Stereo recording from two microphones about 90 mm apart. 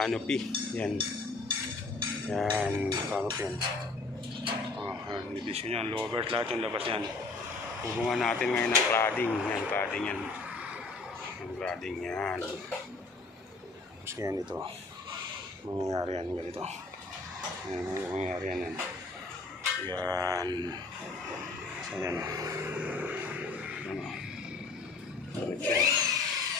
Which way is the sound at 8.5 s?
20° left (ahead or behind).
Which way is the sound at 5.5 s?
90° right.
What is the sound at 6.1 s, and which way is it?
Speech, 80° right.